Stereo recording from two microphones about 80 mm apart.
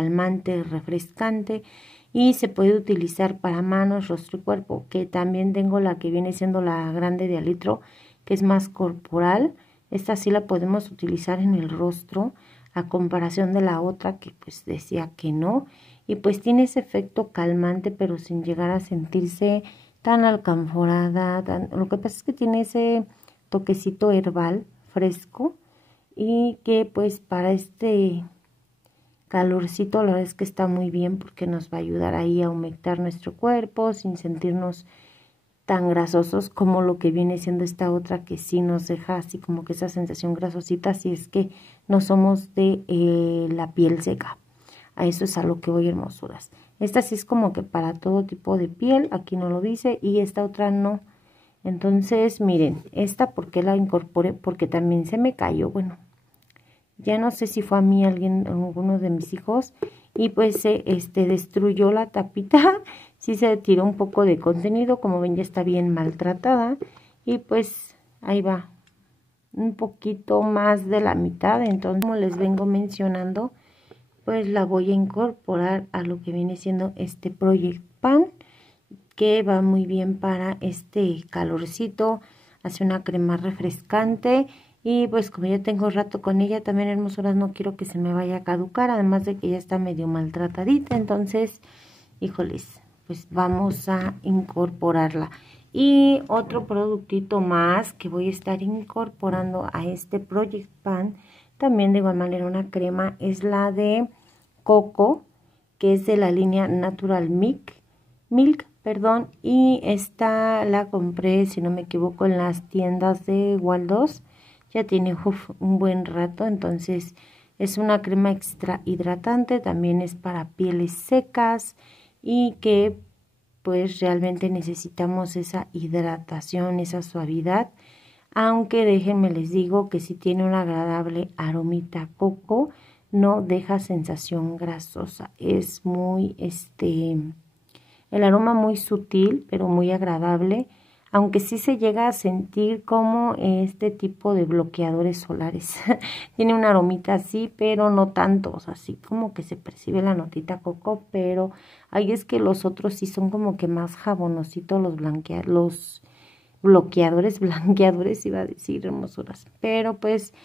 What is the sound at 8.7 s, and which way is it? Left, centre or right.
Speech, left.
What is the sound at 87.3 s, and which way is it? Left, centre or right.
A woman's voice, centre.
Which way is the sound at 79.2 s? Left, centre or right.
Centre.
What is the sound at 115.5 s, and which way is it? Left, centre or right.
A woman's voice, centre.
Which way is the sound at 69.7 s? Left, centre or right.
Left.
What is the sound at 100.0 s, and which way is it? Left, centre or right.
A woman's voice, right.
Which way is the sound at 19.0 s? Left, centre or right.
Left.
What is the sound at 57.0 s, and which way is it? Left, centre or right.
A woman's voice, left.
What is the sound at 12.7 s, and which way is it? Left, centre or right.
Speech, centre.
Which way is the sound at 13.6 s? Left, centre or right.
Left.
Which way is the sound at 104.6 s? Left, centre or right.
Left.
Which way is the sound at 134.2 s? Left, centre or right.
Centre.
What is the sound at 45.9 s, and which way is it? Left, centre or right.
A woman's voice, left.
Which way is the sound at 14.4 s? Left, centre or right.
Centre.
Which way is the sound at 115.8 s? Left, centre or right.
Centre.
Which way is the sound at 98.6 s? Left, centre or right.
Centre.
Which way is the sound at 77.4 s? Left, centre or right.
Left.